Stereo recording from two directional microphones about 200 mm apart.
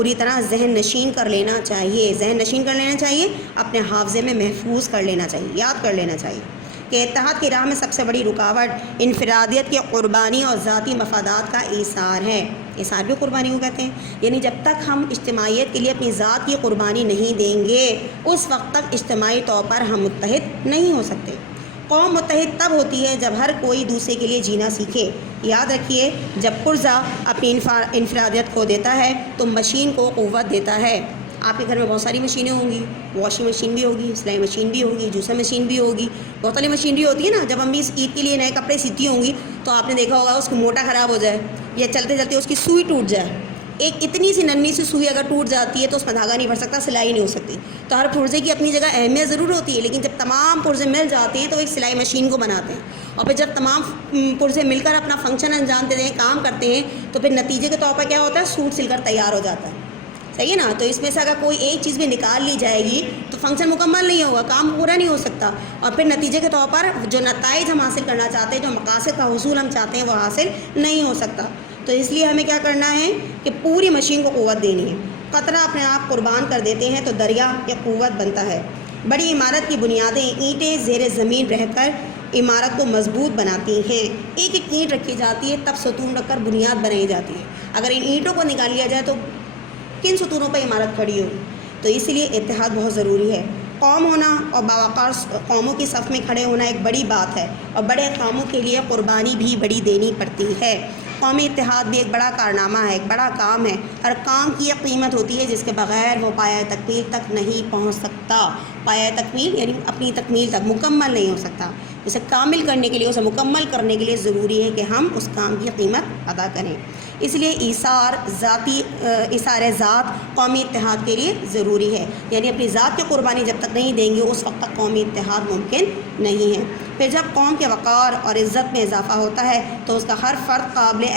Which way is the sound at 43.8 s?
50° right (ahead or behind).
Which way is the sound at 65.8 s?
50° right (ahead or behind).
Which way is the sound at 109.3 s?
45° right (ahead or behind).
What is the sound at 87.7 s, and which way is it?
A woman's voice, 50° right (ahead or behind).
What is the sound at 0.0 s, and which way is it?
A woman's voice, 50° right (ahead or behind).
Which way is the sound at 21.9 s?
50° right (ahead or behind).